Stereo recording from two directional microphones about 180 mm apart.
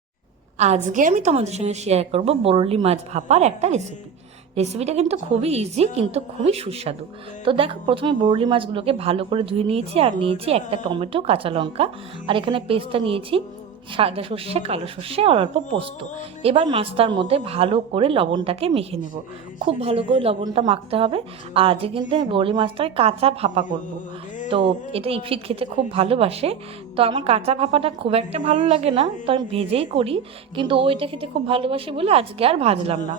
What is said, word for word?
আজকে আমি তোমাদের সঙ্গে শেয়ার করব বরলি মাছ ভাপার একটা রেসিপি। রেসিপিটা কিন্তু খুবই ইজি, কিন্তু খুবই সুস্বাদু। তো দেখো, প্রথমে বরলি মাছগুলোকে ভালো করে ধুয়ে নিয়েছি, আর নিয়েছি একটা টমেটো, কাঁচা লঙ্কা, আর এখানে পেস্টটা নিয়েছি সাদা সর্ষে, কালো সর্ষে আর অল্প পোস্ত। এবার মাছটার মধ্যে ভালো করে লবণটাকে মেখে নেব। খুব ভালো করে লবণটা মাখতে হবে। আজ কিন্তু আমি বরলি মাছটাকে কাঁচা ভাপা করব। তো এটা ইফিট খেতে খুব ভালোবাসে, তো আমার কাঁচা ভাপাটা খুব একটা ভালো লাগে না, তো আমি ভেজেই করি, কিন্তু ও এটা খেতে খুব ভালোবাসে বলে আজকে আর ভাজলাম না।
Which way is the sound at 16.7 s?
30° right (ahead or behind).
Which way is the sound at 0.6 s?
40° right (ahead or behind).